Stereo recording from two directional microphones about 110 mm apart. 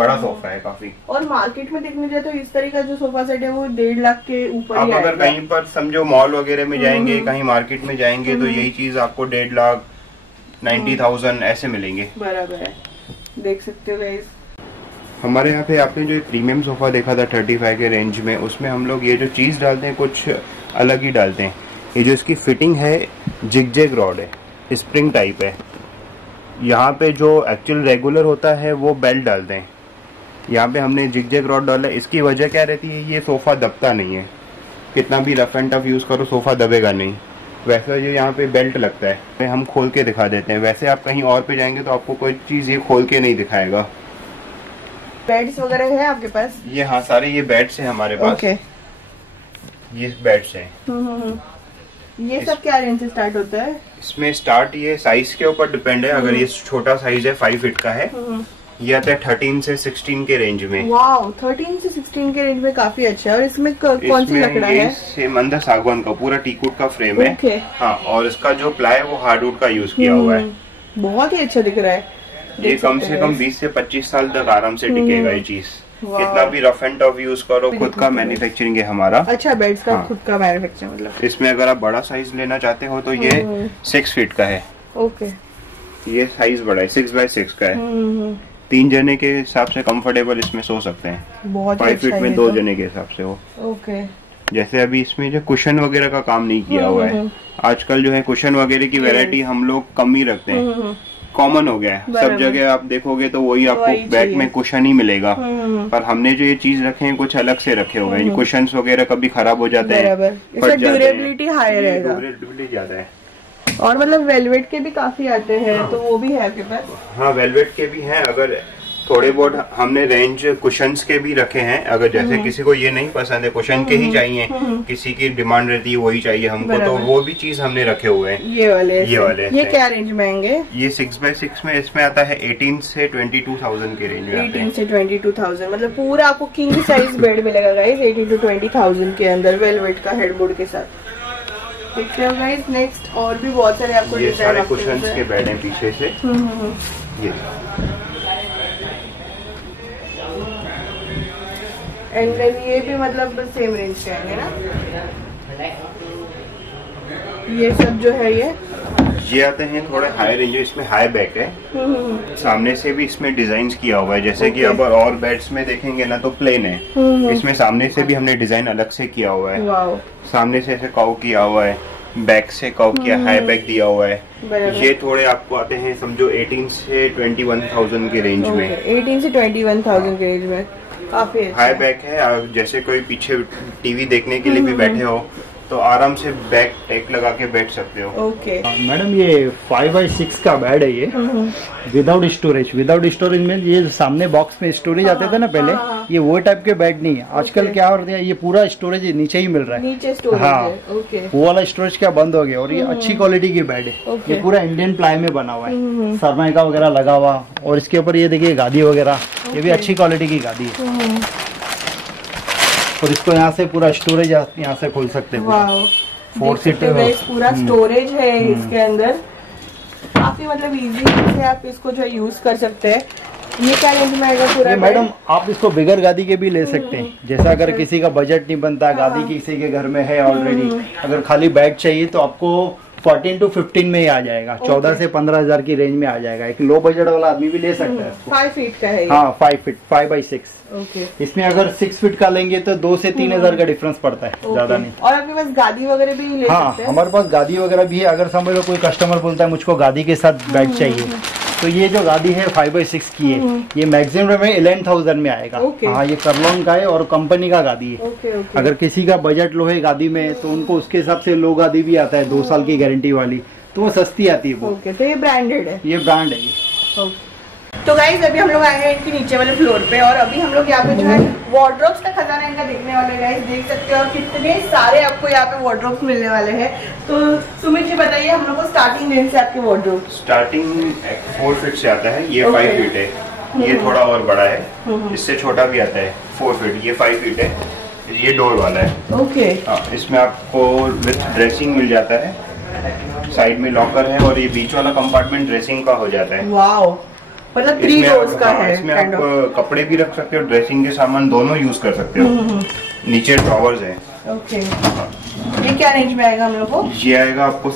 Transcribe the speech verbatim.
बड़ा सोफा है काफी। और मार्केट में देखने जाए तो इस तरह का जो सोफा सेट है वो डेढ़ लाख के ऊपर ही। अगर कहीं पर समझो मॉल वगैरह में जाएंगे, कहीं मार्केट में जाएंगे तो यही चीज आपको डेढ़ लाख नाइन्टी थाउजेंड ऐसे मिलेंगे। बराबर है, देख सकते हो गाइस। हमारे यहाँ पे आपने जो प्रीमियम सोफा देखा था पैंतीस के रेंज में, उसमें हम लोग ये जो चीज डालते हैं कुछ अलग ही डालते हैं। ये जो इसकी फिटिंग है जिग-जैग रॉड है, स्प्रिंग टाइप है। यहाँ पे जो एक्चुअल रेगुलर होता है वो बेल्ट डालते हैं, यहाँ पे हमने जिग-जैग रॉड डाला है। इसकी वजह क्या रहती है, ये सोफा दबता नहीं है, कितना भी रफ एंड टफ यूज करो सोफा दबेगा नहीं। वैसा जो यहाँ पे बेल्ट लगता है हम खोल के दिखा देते हैं, वैसे आप कहीं और पे जाएंगे तो आपको कोई चीज ये खोल के नहीं दिखाएगा। बेड्स वगैरह है आपके पास? ये हाँ, सारे ये बेड्स हैं हमारे पास। okay. ये बेड्स हैं। ये सब क्या रेंज से स्टार्ट होता है? इसमें स्टार्ट ये साइज के ऊपर डिपेंड है। अगर ये छोटा साइज है फाइव फीट का है, ये आता है थर्टीन से सिक्सटीन के रेंज में। वाओ, थर्टीन से सिक्सटीन के रेंज में काफी अच्छा है। और इसमें कौन सी लकड़ा है? सेम अंदर सागवान का पूरा टीकवुड का फ्रेम है। okay. हाँ, और इसका जो प्लाई है वो हार्डवुड का यूज किया हुआ है। बहुत ही अच्छा दिख रहा है। ये कम से कम बीस से पच्चीस साल तक आराम से टिकेगा ये चीज, कितना भी रफ एंड टफ यूज करो। खुद का मैन्युफैक्चरिंग है हमारा। अच्छा, बेड्स का हाँ। खुद का मैन्युफैक्चरिंग मतलब। इसमें अगर आप बड़ा साइज लेना चाहते हो तो ये सिक्स फीट का है। ओके, ये साइज बड़ा है, सिक्स बाय सिक्स का है। तीन जने के हिसाब से कंफर्टेबल इसमें सो सकते हैं। बहुत फाइव फीट में दो जने के हिसाब से हो। ओके, जैसे अभी इसमें जो कुशन वगैरह का काम नहीं किया हुआ है। आजकल जो है कुशन वगैरह की वैरायटी हम लोग कम ही रखते हैं, कॉमन हो गया है। सब जगह आप देखोगे तो वही आपको बैक में कुशन ही मिलेगा। पर हमने जो ये चीज रखे हैं कुछ अलग से रखे हुए हैं। कुशन वगैरह कभी खराब हो जाते हैं, ड्यूरेबिलिटी हाई रहेगा, ड्यूरेबिलिटी ज्यादा है। और मतलब वेलवेट के भी काफी आते हैं। हाँ। तो वो भी है आपके पास? हाँ, वेलवेट के भी हैं। अगर थोड़े बहुत हमने रेंज कुशंस के भी रखे हैं। अगर जैसे किसी को ये नहीं पसंद है, कुशन के ही चाहिए, किसी की डिमांड रहती है वही चाहिए हमको, तो वो भी चीज हमने रखे हुए हैं। ये वाले ये वाले ये क्या रेंज में आएंगे? ये सिक्स बाय सिक्स में इसमें आता है एटीन से ट्वेंटी टू थाउजेंड के रेंज में। एटीन से ट्वेंटी टू थाउजेंड मतलब पूरा आपको किंग साइज बेड मिलेगा guys, eighteen to twenty thousand के अंदर वेलवेट का हेडबोर्ड के साथ। देखते हो गाइस, नेक्स्ट और भी बहुत सारे आपको डिजाइन कुशंस के बेड हैं पीछे से। ये एंड देन ये भी मतलब सेम रेंज के आएंगे ना। ये सब जो है ये ये आते हैं थोड़े हाई रेंज, इसमें हाई बैक है, सामने से भी इसमें डिजाइन किया हुआ है, जैसे कि अब और बेड्स में देखेंगे ना तो प्लेन है, इसमें सामने से भी हमने डिजाइन अलग से किया हुआ है, सामने से ऐसे काउ किया हुआ है, बैक से काउ किया, हाई बैक दिया हुआ है। ये थोड़े आपको आते हैं समझो अठारह से इक्कीस हज़ार के रेंज में, अठारह से इक्कीस हज़ार के रेंज में काफी हाई बैक है। जैसे कोई पीछे टीवी देखने के लिए भी बैठे हो तो आराम से बैक टेक लगा के बैठ सकते हो। ओके मैडम, ये फाइव बाई सिक्स का बेड है ये, विदाउट स्टोरेज। विदाउट स्टोरेज में ये सामने बॉक्स में स्टोरेज आते थे ना पहले, ये वो टाइप के बेड नहीं है। आजकल क्या हो रहा है, ये पूरा स्टोरेज नीचे ही मिल रहा है, नीचे स्टोरेज हाँ है। ओके। वो वाला स्टोरेज क्या बंद हो गया और ये अच्छी क्वालिटी की बेड है। ये पूरा इंडियन प्लाई में बना हुआ है, सरमाइका वगैरह लगा हुआ, और इसके ऊपर ये देखिए गादी वगैरह, ये भी अच्छी क्वालिटी की गादी है। और इसको यहाँ से पूरा स्टोरेज यहाँ से खोल सकते हैं, फोर सीटर पूरा स्टोरेज है इसके अंदर, काफी मतलब इजी से आप इसको जो यूज कर सकते हैं। ये क्या रेंज में आएगा पूरा? मैडम आप इसको बिगर गादी के भी ले सकते हैं, जैसा अगर किसी का बजट नहीं बनता, गादी किसी के घर में है ऑलरेडी, अगर खाली बेड चाहिए तो आपको फोर्टीन टू फिफ्टीन में ही आ जाएगा, चौदह से पंद्रह हजार की रेंज में आ जाएगा। एक लो बजट वाला आदमी भी ले सकता है। फाइव फीट का है? हाँ five feet, five by six. Okay. इसमें अगर सिक्स फीट का लेंगे तो दो से तीन हजार का डिफरेंस पड़ता है, ज्यादा नहीं। और आपके पास गादी वगैरह भी ले हाँ, सकते हैं? हमारे पास गादी वगैरह भी है। अगर समझ लो कोई कस्टमर बोलता है मुझको गादी के साथ बेड चाहिए, तो ये जो गादी है फाइव बाई सिक्स की है, ये मैक्सिमम में इलेवन थाउजेंड में आएगा। हाँ ये करलॉन का है और कंपनी का गादी है। Okay, okay. अगर किसी का बजट लो है गादी में तो उनको उसके हिसाब से लो गादी भी आता है, दो साल की गारंटी वाली, तो वो सस्ती आती है। ओके, तो ये ब्रांडेड है? ये ब्रांड है ये। तो गाइस अभी हम लोग आए हैं इनके नीचे वाले फ्लोर पे, और अभी हम लोग यहाँ पे जो है वार्डरोब्स का खजाना इनका देखने वाले। गाइस देख सकते हो और कितने सारे आपको यहाँ पे वार्डरोब्स मिलने वाले हैं। तो सुमित जी बताइए हम लोग को स्टार्टिंग रेंज से आपके वार्डरोब? स्टार्टिंग फोर फीट से आता है, ये फाइव फीट है, ये थोड़ा और बड़ा है, इससे छोटा भी आता है फोर फीट, ये फाइव फीट है, ये डोर वाला है। ओके। इसमें आपको विथ ड्रेसिंग मिल जाता है, साइड में लॉकर है, और ये बीच वाला कंपार्टमेंट ड्रेसिंग का हो जाता है। वाओ, मतलब थ्री डोर्स का है। इसमें आप कपड़े भी रख सकते हो, ड्रेसिंग के सामान दोनों यूज कर सकते हो। नीचे ड्रॉवर्स है। ओके। ये क्या रेंज में आएगा हम लोग को? ये आएगा आपको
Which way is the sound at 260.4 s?
15° right (ahead or behind).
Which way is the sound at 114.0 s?
25° right (ahead or behind).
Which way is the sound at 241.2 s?
15° right (ahead or behind).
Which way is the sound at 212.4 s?
5° right (ahead or behind).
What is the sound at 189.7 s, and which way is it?
A man's voice, 20° right (ahead or behind).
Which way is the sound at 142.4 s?
15° left (ahead or behind).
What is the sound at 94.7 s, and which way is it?
A man's voice, 20° left (ahead or behind).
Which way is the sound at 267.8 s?
5° right (ahead or behind).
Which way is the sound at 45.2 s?
15° left (ahead or behind).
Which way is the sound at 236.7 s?
15° right (ahead or behind).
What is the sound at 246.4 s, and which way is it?
A man's voice, 15° right (ahead or behind).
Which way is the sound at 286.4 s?
20° right (ahead or behind).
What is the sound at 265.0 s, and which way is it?
A woman's voice, 20° left (ahead or behind).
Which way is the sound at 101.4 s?
20° left (ahead or behind).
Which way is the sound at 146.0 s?
15° right (ahead or behind).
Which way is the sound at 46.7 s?
15° right (ahead or behind).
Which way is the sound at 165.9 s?
20° left (ahead or behind).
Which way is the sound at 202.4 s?
30° right (ahead or behind).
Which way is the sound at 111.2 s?
20° right (ahead or behind).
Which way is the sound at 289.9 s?
20° right (ahead or behind).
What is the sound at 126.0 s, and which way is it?
Speech, 20° right (ahead or behind).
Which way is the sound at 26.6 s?
30° left (ahead or behind).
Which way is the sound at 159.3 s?
15° left (ahead or behind).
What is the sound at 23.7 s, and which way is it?
A man's voice, 20° left (ahead or behind).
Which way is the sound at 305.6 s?
15° right (ahead or behind).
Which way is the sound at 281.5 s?
15° right (ahead or behind).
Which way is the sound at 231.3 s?
15° right (ahead or behind).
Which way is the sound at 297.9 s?
25° right (ahead or behind).